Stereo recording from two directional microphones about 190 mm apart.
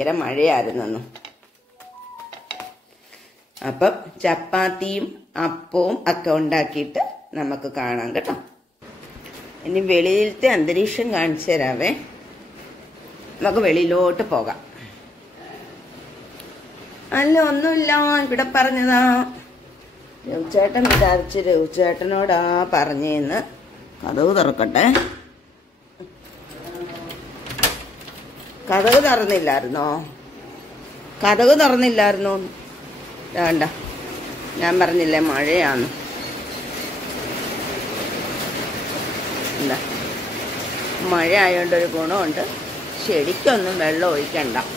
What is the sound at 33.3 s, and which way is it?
Speech, centre (ahead or behind).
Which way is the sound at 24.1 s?
30° left (ahead or behind).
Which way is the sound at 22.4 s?
25° left (ahead or behind).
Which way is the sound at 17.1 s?
15° left (ahead or behind).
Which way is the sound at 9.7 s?
Centre (ahead or behind).